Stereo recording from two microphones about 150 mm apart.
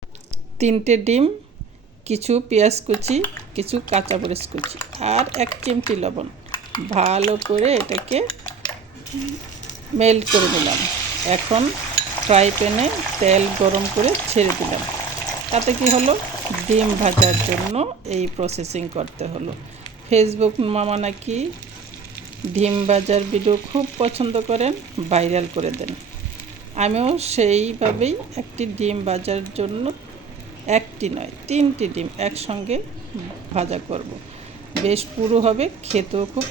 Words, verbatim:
তিনটে ডিম, কিছু পেঁয়াজ কুচি, কিছু কাঁচামরিচ কুচি আর এক চিমটি লবণ। ভালো করে এটাকে মেল্ট করে নিলাম। এখন ফ্রাই প্যানে তেল গরম করে ছেড়ে দিলাম। তাতে কি হলো, ডিম ভাজার জন্য এই প্রসেসিং করতে হলো। ফেসবুক মামা নাকি ডিম ভাজার ভিডিও খুব পছন্দ করেন, ভাইরাল করে দেন। আমিও সেইভাবেই একটি ডিম ভাজার জন্য একটি নয় তিনটি ডিম একসঙ্গে ভাজা করব। বেশ পুরো হবে, খেতেও খুব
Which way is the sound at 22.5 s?
45° right (ahead or behind).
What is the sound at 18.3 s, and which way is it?
Frying, 45° right (ahead or behind).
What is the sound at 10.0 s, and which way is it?
Speech, 45° right (ahead or behind).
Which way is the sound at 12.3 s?
45° right (ahead or behind).